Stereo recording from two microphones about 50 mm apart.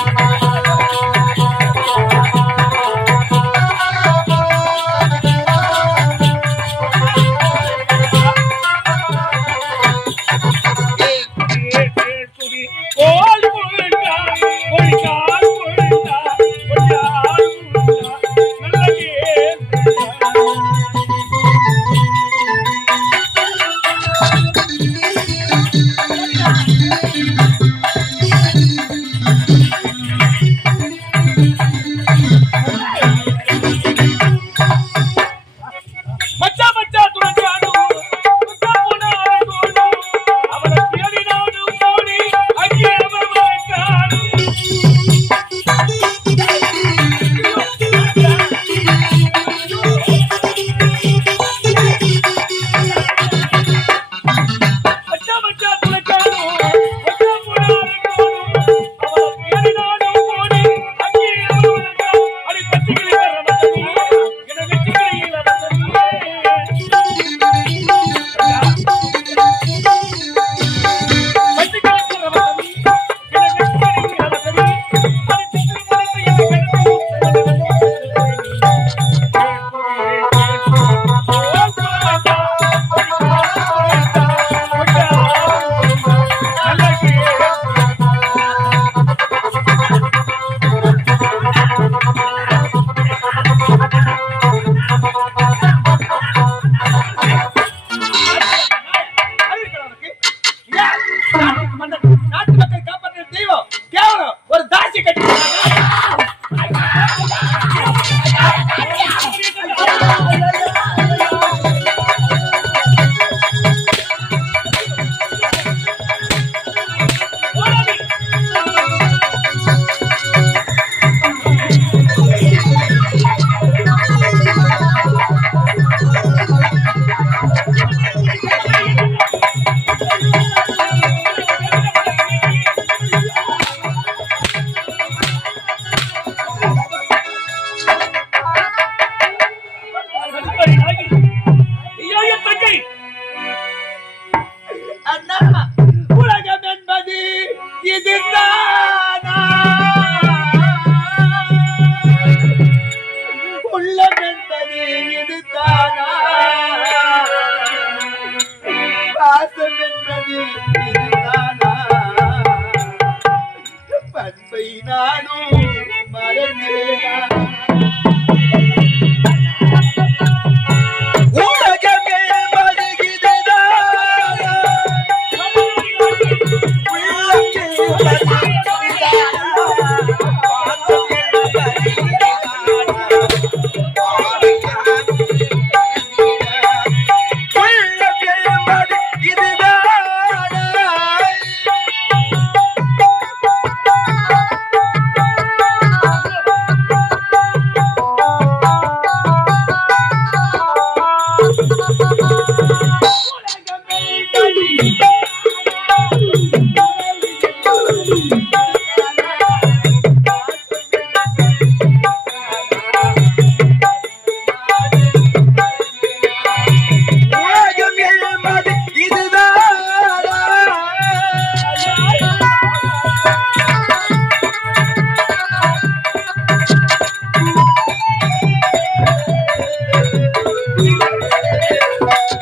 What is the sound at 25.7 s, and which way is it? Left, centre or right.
Music, centre.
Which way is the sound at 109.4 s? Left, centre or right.
Centre.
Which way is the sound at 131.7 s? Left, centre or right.
Left.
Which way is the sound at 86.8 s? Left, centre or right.
Centre.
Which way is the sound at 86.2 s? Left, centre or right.
Left.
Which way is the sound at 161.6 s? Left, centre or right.
Centre.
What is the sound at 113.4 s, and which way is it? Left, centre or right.
Ringtone, centre.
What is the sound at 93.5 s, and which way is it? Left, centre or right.
Music, left.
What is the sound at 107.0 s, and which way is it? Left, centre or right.
Music, centre.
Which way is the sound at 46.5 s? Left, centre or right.
Centre.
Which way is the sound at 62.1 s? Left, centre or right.
Centre.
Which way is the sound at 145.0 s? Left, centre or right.
Centre.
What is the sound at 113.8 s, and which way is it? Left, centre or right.
Music, centre.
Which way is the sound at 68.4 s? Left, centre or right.
Centre.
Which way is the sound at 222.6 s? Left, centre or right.
Left.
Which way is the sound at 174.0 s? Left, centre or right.
Centre.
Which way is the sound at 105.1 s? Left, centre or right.
Centre.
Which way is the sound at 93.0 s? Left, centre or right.
Centre.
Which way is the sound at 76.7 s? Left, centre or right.
Left.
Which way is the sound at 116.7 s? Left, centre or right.
Centre.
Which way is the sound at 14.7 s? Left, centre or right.
Centre.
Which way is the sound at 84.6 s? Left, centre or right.
Centre.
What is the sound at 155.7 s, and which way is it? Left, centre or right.
Music, centre.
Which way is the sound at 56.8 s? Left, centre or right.
Left.